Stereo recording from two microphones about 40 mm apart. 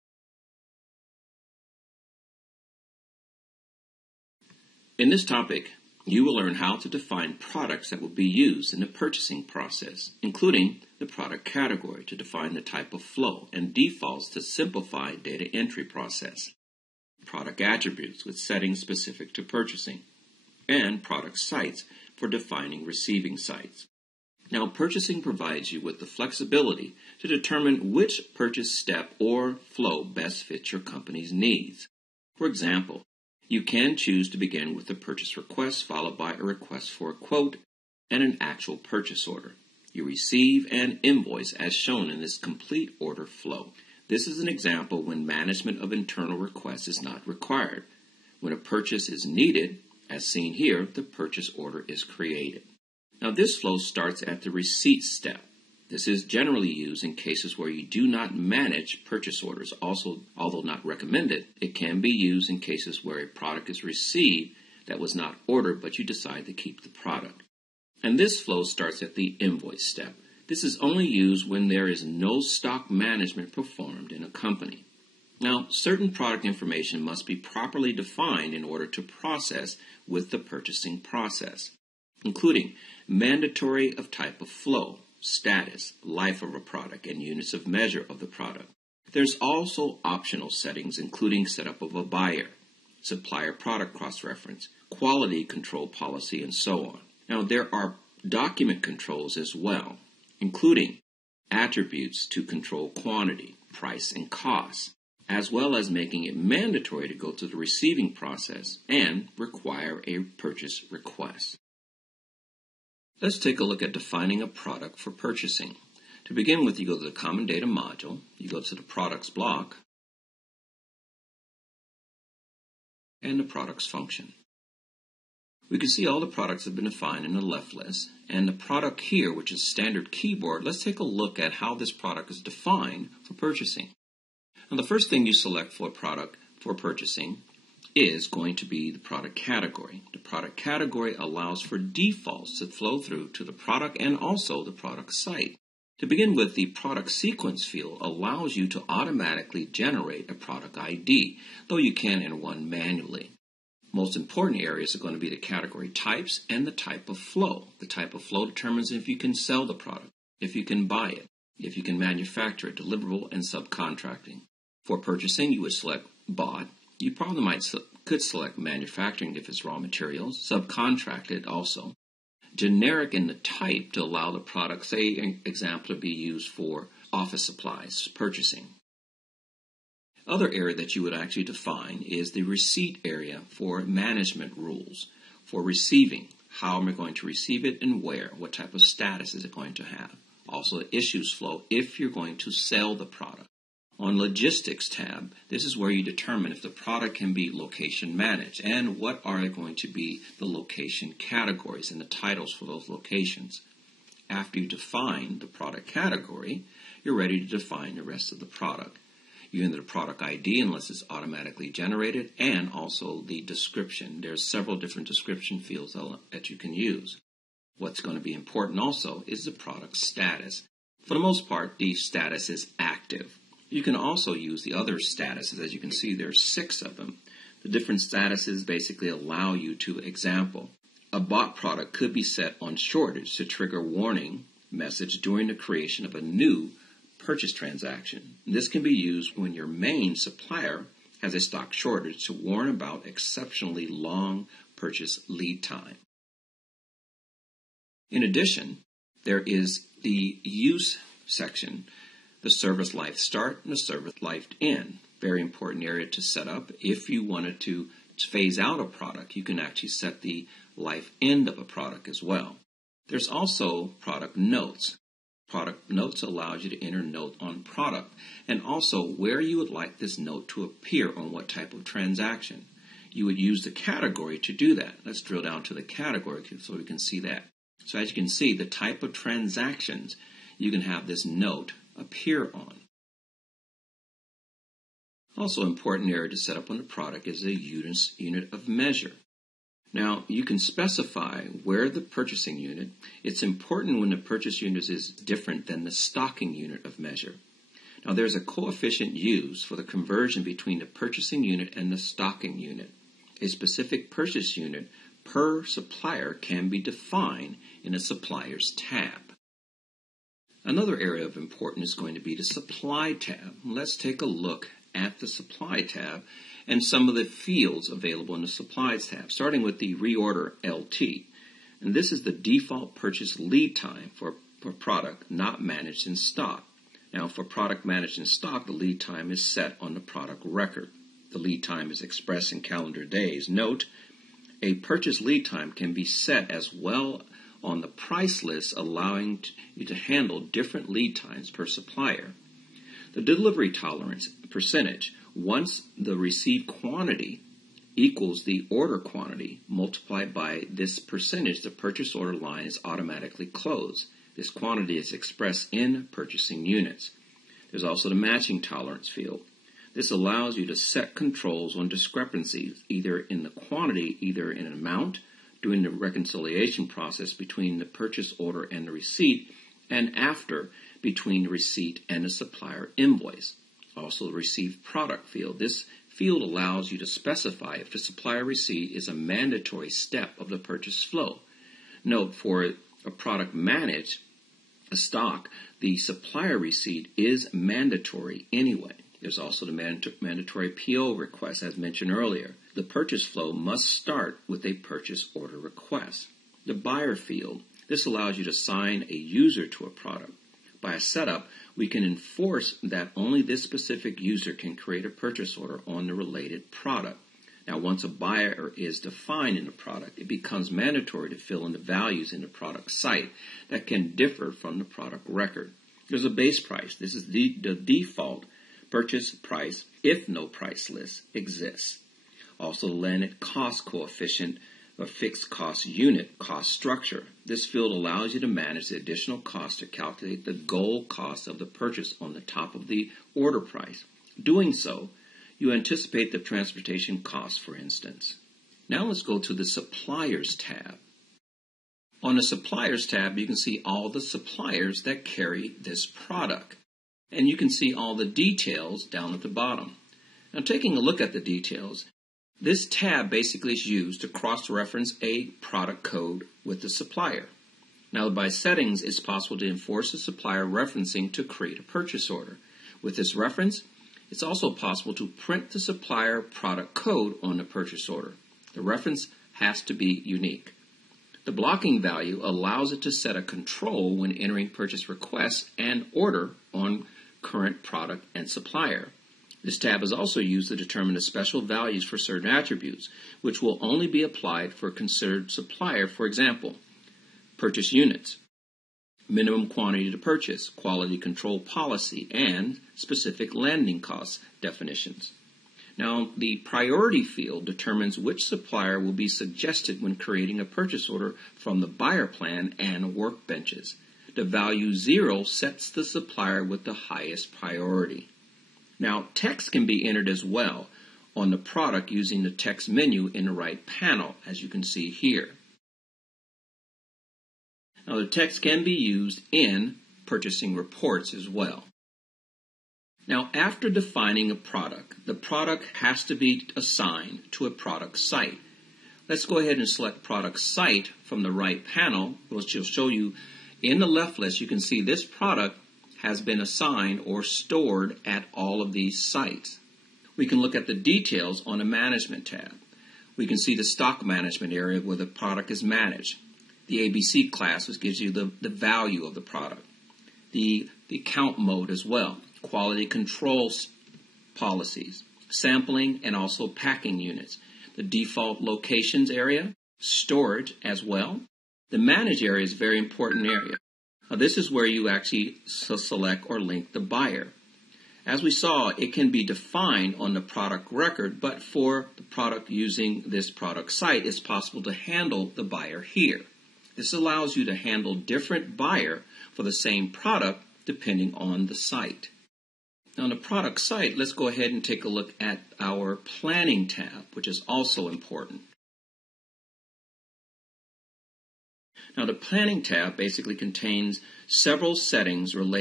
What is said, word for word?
In this topic, you will learn how to define products that will be used in the purchasing process, including the product category to define the type of flow and defaults to simplify data entry process, product attributes with settings specific to purchasing, and product sites for defining receiving sites. Now, purchasing provides you with the flexibility to determine which purchase step or flow best fits your company's needs. For example, you can choose to begin with a purchase request followed by a request for a quote and an actual purchase order. You receive an invoice as shown in this complete order flow. This is an example when management of internal requests is not required. When a purchase is needed, as seen here, the purchase order is created. Now, this flow starts at the receipt step. This is generally used in cases where you do not manage purchase orders. Also, although not recommended, it can be used in cases where a product is received that was not ordered, but you decide to keep the product. And this flow starts at the invoice step. This is only used when there is no stock management performed in a company. Now, certain product information must be properly defined in order to process with the purchasing process, including mandatory of type of flow, status, life of a product, and units of measure of the product. There's also optional settings, including setup of a buyer, supplier product cross-reference, quality control policy, and so on. Now, there are document controls as well, including attributes to control quantity, price, and cost, as well as making it mandatory to go to the receiving process and require a purchase request. Let's take a look at defining a product for purchasing. To begin with, you go to the Common Data module, you go to the Products block, and the Products function. We can see all the products have been defined in the left list, and the product here, which is standard keyboard, let's take a look at how this product is defined for purchasing. Now, the first thing you select for a product for purchasing is going to be the product category. The product category allows for defaults to flow through to the product and also the product site. To begin with, the product sequence field allows you to automatically generate a product I D, though you can enter one manually. Most important areas are going to be the category types and the type of flow. The type of flow determines if you can sell the product, if you can buy it, if you can manufacture it, deliverable, and subcontracting. For purchasing, you would select bought. You probably might could select manufacturing if it's raw materials, subcontracted also, generic in the type to allow the product, say, an example, to be used for office supplies, purchasing. Other area that you would actually define is the receipt area for management rules, for receiving. How am I going to receive it and where? What type of status is it going to have? Also, the issues flow if you're going to sell the product. On Logistics tab, this is where you determine if the product can be location managed and what are going to be the location categories and the titles for those locations. After you define the product category, you're ready to define the rest of the product. You enter the product I D unless it's automatically generated, and also the description. There's several different description fields that you can use. What's going to be important also is the product status. For the most part, the status is active. You can also use the other statuses. As you can see, there's six of them. The different statuses basically allow you to example. A bought product could be set on shortage to trigger warning message during the creation of a new purchase transaction. This can be used when your main supplier has a stock shortage to warn about exceptionally long purchase lead time. In addition, there is the use section, the service life start and the service life end. Very important area to set up. If you wanted to phase out a product, you can actually set the life end of a product as well. There's also product notes. Product notes allows you to enter note on product and also where you would like this note to appear on what type of transaction. You would use the category to do that. Let's drill down to the category so we can see that. So as you can see, the type of transactions you can have this note appear on. Also important area to set up on the product is the unit of measure. Now, you can specify where the purchasing unit. It's important when the purchase unit is different than the stocking unit of measure. Now, there's a coefficient used for the conversion between the purchasing unit and the stocking unit. A specific purchase unit per supplier can be defined in a supplier's tab. Another area of importance is going to be the Supply tab. Let's take a look at the Supply tab and some of the fields available in the Supplies tab, starting with the Reorder L T. And this is the default purchase lead time for a product not managed in stock. Now, for product managed in stock, the lead time is set on the product record. The lead time is expressed in calendar days. Note, a purchase lead time can be set as well on the price list, allowing you to handle different lead times per supplier. The delivery tolerance percentage, once the received quantity equals the order quantity multiplied by this percentage, the purchase order line is automatically closed. This quantity is expressed in purchasing units. There's also the matching tolerance field. This allows you to set controls on discrepancies, either in the quantity, either in amount, during the reconciliation process between the purchase order and the receipt, and after, between the receipt and the supplier invoice. Also, the received product field. This field allows you to specify if the supplier receipt is a mandatory step of the purchase flow. Note, for a product managed, a stock, the supplier receipt is mandatory anyway. There's also the mandatory P O request, as mentioned earlier. The purchase flow must start with a purchase order request. The buyer field. This allows you to assign a user to a product. By a setup, we can enforce that only this specific user can create a purchase order on the related product. Now, once a buyer is defined in the product, it becomes mandatory to fill in the values in the product site that can differ from the product record. There's a base price. This is the, the default purchase price if no price list exists. Also, the landed cost coefficient or fixed cost unit cost structure. This field allows you to manage the additional cost to calculate the goal cost of the purchase on the top of the order price. Doing so, you anticipate the transportation cost, for instance. Now let's go to the Suppliers tab. On the Suppliers tab, you can see all the suppliers that carry this product. And you can see all the details down at the bottom. Now, taking a look at the details, this tab basically is used to cross-reference a product code with the supplier. Now, by settings, it's possible to enforce a supplier referencing to create a purchase order. With this reference, it's also possible to print the supplier product code on the purchase order. The reference has to be unique. The blocking value allows it to set a control when entering purchase requests and order on current product and supplier. This tab is also used to determine the special values for certain attributes, which will only be applied for a considered supplier. For example, purchase units, minimum quantity to purchase, quality control policy, and specific landing cost definitions. Now, the priority field determines which supplier will be suggested when creating a purchase order from the buyer plan and workbenches. The value zero sets the supplier with the highest priority. Now, text can be entered as well on the product using the text menu in the right panel, as you can see here. Now, the text can be used in purchasing reports as well. Now, after defining a product, the product has to be assigned to a product site. Let's go ahead and select product site from the right panel, which will show you in the left list. You can see this product has been assigned or stored at all of these sites. We can look at the details on the Management tab. We can see the stock management area where the product is managed. The A B C class, which gives you the, the value of the product. The, the account mode as well. Quality control policies. Sampling and also packing units. The default locations area. Storage as well. The manage area is a very important area. Now, this is where you actually select or link the buyer. As we saw, it can be defined on the product record, but for the product using this product site, it's possible to handle the buyer here. This allows you to handle different buyer for the same product depending on the site. Now, on the product site, let's go ahead and take a look at our Planning tab, which is also important. Now, the Planning tab basically contains several settings related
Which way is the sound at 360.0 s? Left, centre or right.
Left.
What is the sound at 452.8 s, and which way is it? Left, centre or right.
Speech, centre.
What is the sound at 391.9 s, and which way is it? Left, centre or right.
Speech, left.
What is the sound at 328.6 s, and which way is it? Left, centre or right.
Speech, centre.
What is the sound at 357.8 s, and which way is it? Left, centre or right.
Speech, left.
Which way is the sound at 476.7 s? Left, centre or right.
Centre.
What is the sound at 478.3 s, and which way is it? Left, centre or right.
Speech, centre.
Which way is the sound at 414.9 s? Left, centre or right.
Left.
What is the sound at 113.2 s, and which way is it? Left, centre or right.
Speech, centre.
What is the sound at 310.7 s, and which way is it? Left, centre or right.
A man's voice, centre.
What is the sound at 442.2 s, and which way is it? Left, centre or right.
Speech, centre.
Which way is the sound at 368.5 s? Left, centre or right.
Left.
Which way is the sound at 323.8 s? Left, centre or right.
Centre.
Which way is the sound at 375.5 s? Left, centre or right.
Left.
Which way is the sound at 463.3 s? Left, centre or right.
Centre.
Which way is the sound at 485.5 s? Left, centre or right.
Left.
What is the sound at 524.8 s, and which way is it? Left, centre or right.
Speech, centre.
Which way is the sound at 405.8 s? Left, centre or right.
Left.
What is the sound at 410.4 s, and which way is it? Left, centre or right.
Speech, left.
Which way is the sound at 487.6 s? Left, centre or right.
Centre.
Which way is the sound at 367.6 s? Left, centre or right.
Left.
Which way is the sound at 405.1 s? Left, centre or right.
Left.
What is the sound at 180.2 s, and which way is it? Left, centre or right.
Speech, centre.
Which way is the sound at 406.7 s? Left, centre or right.
Left.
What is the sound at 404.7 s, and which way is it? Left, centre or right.
Speech, left.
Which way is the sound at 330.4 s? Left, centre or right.
Centre.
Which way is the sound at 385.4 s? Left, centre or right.
Left.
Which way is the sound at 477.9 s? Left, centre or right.
Left.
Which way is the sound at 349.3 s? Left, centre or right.
Centre.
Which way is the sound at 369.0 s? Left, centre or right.
Left.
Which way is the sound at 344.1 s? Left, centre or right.
Left.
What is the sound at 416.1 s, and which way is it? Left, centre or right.
Speech, left.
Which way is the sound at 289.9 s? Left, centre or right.
Left.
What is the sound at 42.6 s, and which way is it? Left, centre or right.
Speech, centre.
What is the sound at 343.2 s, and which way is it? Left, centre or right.
Speech, left.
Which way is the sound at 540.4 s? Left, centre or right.
Centre.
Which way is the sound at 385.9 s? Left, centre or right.
Left.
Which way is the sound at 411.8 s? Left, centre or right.
Left.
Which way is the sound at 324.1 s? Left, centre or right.
Left.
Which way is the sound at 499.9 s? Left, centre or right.
Centre.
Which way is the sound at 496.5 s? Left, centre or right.
Left.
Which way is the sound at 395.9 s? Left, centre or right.
Left.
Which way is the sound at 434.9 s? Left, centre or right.
Centre.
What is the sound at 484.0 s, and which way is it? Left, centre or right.
Speech, left.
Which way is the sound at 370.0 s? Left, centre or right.
Left.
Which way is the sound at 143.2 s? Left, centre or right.
Centre.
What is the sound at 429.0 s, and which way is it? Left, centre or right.
Speech, left.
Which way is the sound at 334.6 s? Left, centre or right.
Left.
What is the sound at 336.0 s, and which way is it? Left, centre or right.
Speech, left.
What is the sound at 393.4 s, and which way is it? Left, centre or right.
Speech, left.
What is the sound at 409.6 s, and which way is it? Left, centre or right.
Speech, centre.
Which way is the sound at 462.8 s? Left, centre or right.
Centre.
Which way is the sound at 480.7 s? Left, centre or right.
Centre.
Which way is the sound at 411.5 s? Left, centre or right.
Centre.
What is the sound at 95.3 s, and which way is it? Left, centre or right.
Speech, centre.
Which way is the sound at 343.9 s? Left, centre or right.
Centre.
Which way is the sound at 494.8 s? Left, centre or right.
Left.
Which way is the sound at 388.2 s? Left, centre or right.
Left.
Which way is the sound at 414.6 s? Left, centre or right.
Centre.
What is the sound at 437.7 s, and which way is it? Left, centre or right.
Speech, left.